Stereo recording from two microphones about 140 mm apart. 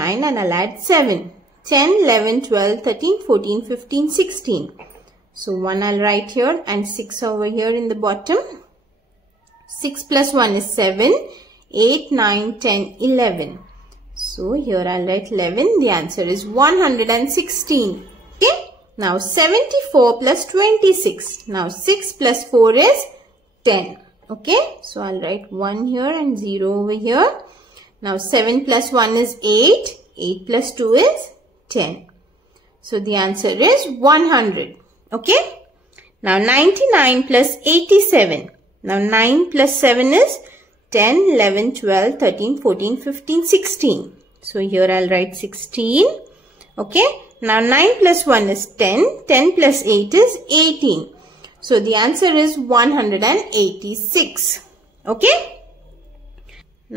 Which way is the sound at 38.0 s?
10° right (ahead or behind).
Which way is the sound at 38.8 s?
15° right (ahead or behind).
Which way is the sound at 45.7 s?
10° right (ahead or behind).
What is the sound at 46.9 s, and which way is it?
A woman's voice, 15° right (ahead or behind).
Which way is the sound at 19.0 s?
30° right (ahead or behind).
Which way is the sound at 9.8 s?
30° right (ahead or behind).